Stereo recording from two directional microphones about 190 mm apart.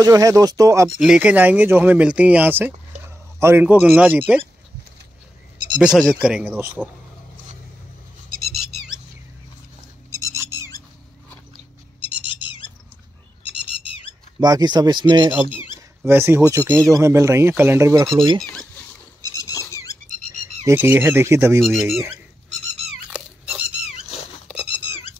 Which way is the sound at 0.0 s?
20° right (ahead or behind).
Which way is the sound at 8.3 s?
Centre (ahead or behind).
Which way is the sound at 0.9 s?
5° right (ahead or behind).